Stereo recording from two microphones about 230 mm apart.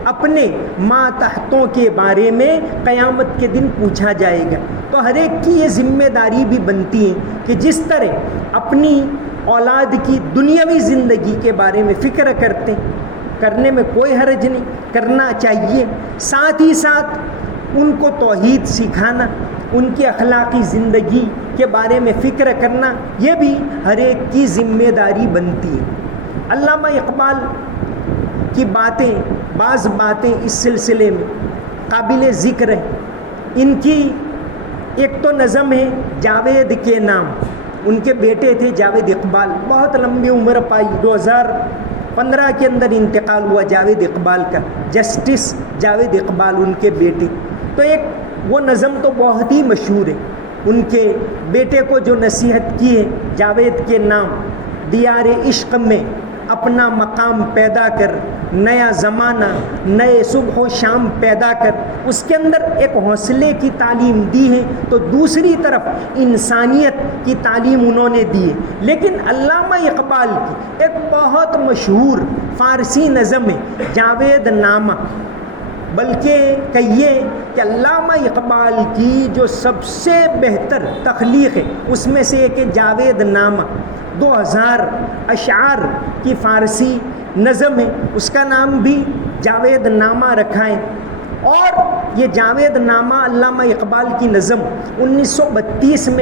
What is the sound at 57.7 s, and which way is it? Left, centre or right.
A man's voice, right.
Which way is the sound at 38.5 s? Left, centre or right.
Right.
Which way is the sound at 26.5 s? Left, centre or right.
Right.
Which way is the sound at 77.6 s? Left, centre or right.
Right.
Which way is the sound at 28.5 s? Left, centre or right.
Right.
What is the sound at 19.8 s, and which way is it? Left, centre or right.
A woman's voice, right.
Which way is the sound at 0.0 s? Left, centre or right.
Right.